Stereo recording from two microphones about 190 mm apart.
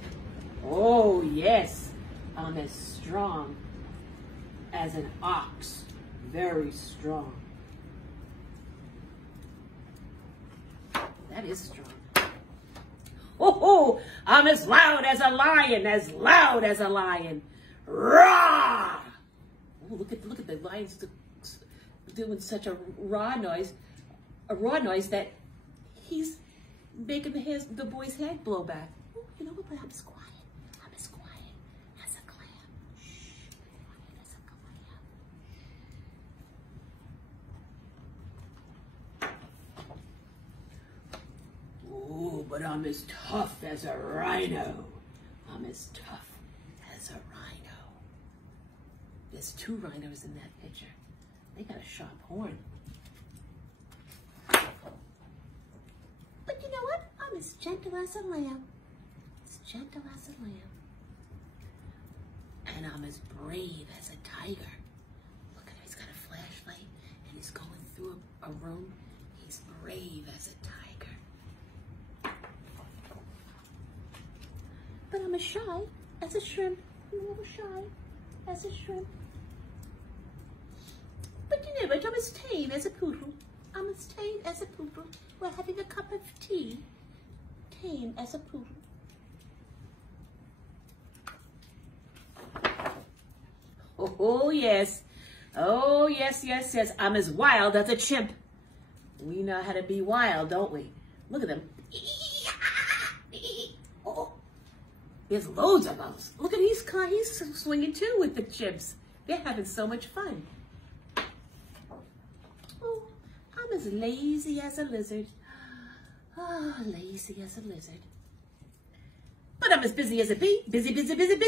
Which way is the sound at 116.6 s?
60° right (ahead or behind).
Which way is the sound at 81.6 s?
60° right (ahead or behind).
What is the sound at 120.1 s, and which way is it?
A woman's voice, centre (ahead or behind).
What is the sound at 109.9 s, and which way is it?
A woman's voice, centre (ahead or behind).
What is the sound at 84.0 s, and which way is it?
Speech, centre (ahead or behind).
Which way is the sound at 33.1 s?
60° right (ahead or behind).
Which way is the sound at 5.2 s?
Centre (ahead or behind).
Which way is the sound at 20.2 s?
Centre (ahead or behind).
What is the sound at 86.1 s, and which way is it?
A woman's voice, 60° right (ahead or behind).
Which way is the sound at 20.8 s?
Centre (ahead or behind).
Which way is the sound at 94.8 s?
60° right (ahead or behind).